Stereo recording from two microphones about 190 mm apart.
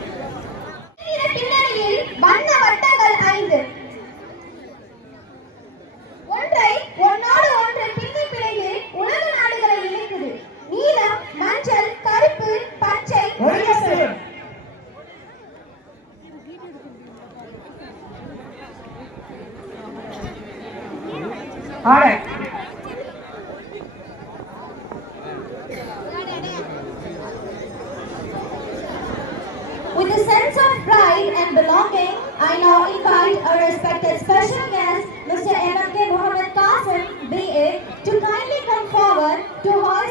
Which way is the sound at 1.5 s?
35° left (ahead or behind).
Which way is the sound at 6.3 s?
35° left (ahead or behind).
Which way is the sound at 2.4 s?
35° left (ahead or behind).